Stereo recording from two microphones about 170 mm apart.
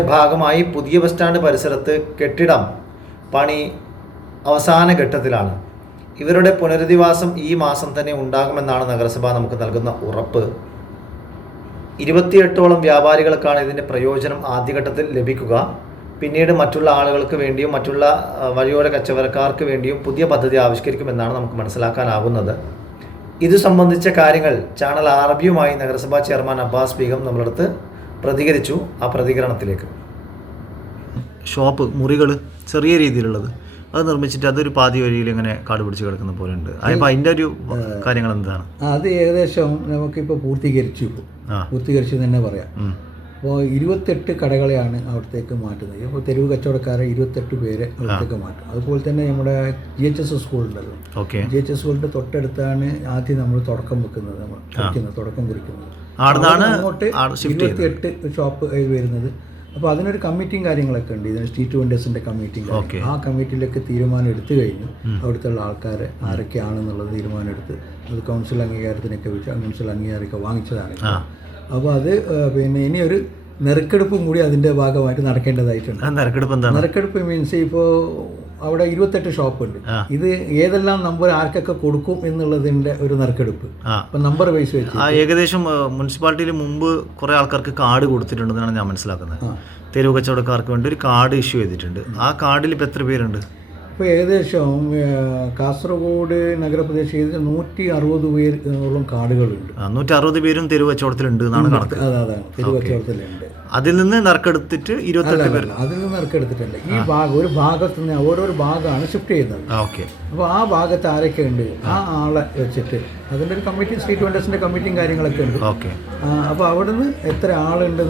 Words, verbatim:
ഭാഗമായി പുതിയ bus stand പരിസരത്ത് കെട്ടിടം പണി അവസാന ഘട്ടത്തിലാണ്. ഇവരുടെ പുനരധിവാസം ഈ മാസം തന്നെ ഉണ്ടാകുമെന്നാണ് നഗരസഭ നമുക്ക് നൽകുന്ന ഉറപ്പ്. ഇരുപത്തിയെട്ടോളം വ്യാപാരികൾക്കാണ് ഇതിൻ്റെ പ്രയോജനം ആദ്യഘട്ടത്തിൽ ലഭിക്കുക. പിന്നീട് മറ്റുള്ള ആളുകൾക്ക് വേണ്ടിയും മറ്റുള്ള വഴിയോര കച്ചവടക്കാർക്ക് വേണ്ടിയും പുതിയ പദ്ധതി ആവിഷ്കരിക്കുമെന്നാണ് നമുക്ക് മനസ്സിലാക്കാനാവുന്നത്. ഇത് സംബന്ധിച്ച കാര്യങ്ങൾ ചാനൽ അറബിയുമായി നഗരസഭാ ചെയർമാൻ അബ്ബാസ് ബീഗം നമ്മളടുത്ത് പ്രതികരിച്ചു. ആ പ്രതികരണത്തിലേക്ക്. ഷോപ്പ് മുറികൾ ചെറിയ രീതിയിലുള്ളത് അത് നിർമ്മിച്ചിട്ട് അതൊരു പാതി വഴിയിൽ ഇങ്ങനെ കാട് പിടിച്ച് കിടക്കുന്ന പോലെ ഉണ്ട്. അപ്പോൾ അതിൻ്റെ ഒരു കാര്യങ്ങൾ എന്താണ്? അത് ഏകദേശം നമുക്കിപ്പോൾ പൂർത്തീകരിച്ചു പൂർത്തീകരിച്ചു തന്നെ പറയാം. അപ്പോൾ ഇരുപത്തെട്ട് കടകളെയാണ് അവിടത്തേക്ക് മാറ്റുന്നത്. അപ്പോൾ തെരുവ് കച്ചവടക്കാരെ ഇരുപത്തെട്ട് പേരെ അവിടത്തേക്ക് മാറ്റും. അതുപോലെ തന്നെ നമ്മുടെ G H S സ്കൂളുണ്ടല്ലോ, G H S സ്കൂളിൻ്റെ തൊട്ടടുത്താണ് ആദ്യം നമ്മൾ തുടക്കം വെക്കുന്നത്, നമ്മൾ കുറിക്കുന്നത് തുടക്കം കുറിക്കുന്നത്. അങ്ങോട്ട് ഇരുപത്തിയെട്ട് ഷോപ്പ് വരുന്നത്. അപ്പോൾ അതിനൊരു കമ്മിറ്റിയും കാര്യങ്ങളൊക്കെ ഉണ്ട്. ഇതിന് സ്ട്രീറ്റ് വെൻഡേഴ്സിൻ്റെ കമ്മിറ്റിയും ആ കമ്മിറ്റിയിലൊക്കെ തീരുമാനം എടുത്തു കഴിഞ്ഞു. അവിടുത്തെ ആൾക്കാരെ ആരൊക്കെയാണെന്നുള്ളത് തീരുമാനം എടുത്ത് അത് കൗൺസിൽ അംഗീകാരത്തിനൊക്കെ വെച്ച് കൗൺസിൽ അംഗീകാരമൊക്കെ വാങ്ങിച്ചതാണ്. അപ്പോൾ അത് പിന്നെ ഇനിയൊരു നെറുക്കെടുപ്പും കൂടി അതിൻ്റെ ഭാഗമായിട്ട് നടക്കേണ്ടതായിട്ടുണ്ട്. നെറുക്കെടുപ്പ് മീൻസ് ഇപ്പോൾ അവിടെ ഇരുപത്തെട്ട് ഷോപ്പുണ്ട്. ഇത് ഏതെല്ലാം നമ്പർ ആർക്കൊക്കെ കൊടുക്കും എന്നുള്ളതിൻ്റെ ഒരു നെറുക്കെടുപ്പ് ഇപ്പം നമ്പർ വൈസ് വെച്ച് ഏകദേശം മുനിസിപ്പാലിറ്റിയിൽ മുമ്പ് കുറേ ആൾക്കാർക്ക് കാർഡ് കൊടുത്തിട്ടുണ്ടെന്നാണ് ഞാൻ മനസ്സിലാക്കുന്നത്. തെരുവ് കച്ചവടക്കാർക്ക് വേണ്ടി ഒരു കാർഡ് ഇഷ്യൂ ചെയ്തിട്ടുണ്ട്. ആ കാർഡിൽ ഇപ്പോൾ എത്ര പേരുണ്ട്? ഇപ്പോൾ ഏകദേശം കാസർഗോഡ് നഗരപ്രദേശത്ത് നൂറ്റി അറുപത് പേരോളം കാർഡുകളുണ്ട്. നൂറ്റി അറുപത് പേരും തെരുവ് കച്ചവടത്തിലുണ്ട് എന്നാണ് കണക്ക്. അതെ അതെ തെരുവ് കച്ചവടത്തിലുണ്ട്. അതിൽ നിന്ന് നറുക്കെടുത്തിട്ട് ഇരുപത്തെട്ട് പേർ അതിൽ നിന്ന് നറുക്കെടുത്തിട്ടുണ്ട്. ഈ ഭാഗം ഒരു ഭാഗത്ത് നിന്ന് ഓരോരോ ഭാഗമാണ് ഷിഫ്റ്റ് ചെയ്യുന്നത്. ഓക്കെ. അപ്പോൾ ആ ഭാഗത്ത് ആരൊക്കെ ഉണ്ട് ആ ആളെ വെച്ചിട്ട് അതിൻ്റെ ഒരു കമ്മിറ്റി സ്ട്രീറ്റ് വെൻഡേഴ്സിൻ്റെ കമ്മിറ്റിയും കാര്യങ്ങളൊക്കെ ഉണ്ട്. ഓക്കെ. അപ്പോൾ അവിടെ നിന്ന് എത്ര ആളുണ്ട്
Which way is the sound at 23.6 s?
Centre (ahead or behind).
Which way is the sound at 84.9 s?
10° left (ahead or behind).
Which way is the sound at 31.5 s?
15° left (ahead or behind).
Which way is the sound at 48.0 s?
10° left (ahead or behind).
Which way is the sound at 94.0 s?
25° left (ahead or behind).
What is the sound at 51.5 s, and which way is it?
Speech, 25° left (ahead or behind).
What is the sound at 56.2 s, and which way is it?
A man's voice, 10° left (ahead or behind).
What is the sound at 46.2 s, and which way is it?
Speech, 25° left (ahead or behind).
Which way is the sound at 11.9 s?
Centre (ahead or behind).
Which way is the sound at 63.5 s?
25° left (ahead or behind).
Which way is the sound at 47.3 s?
25° left (ahead or behind).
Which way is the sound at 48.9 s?
25° left (ahead or behind).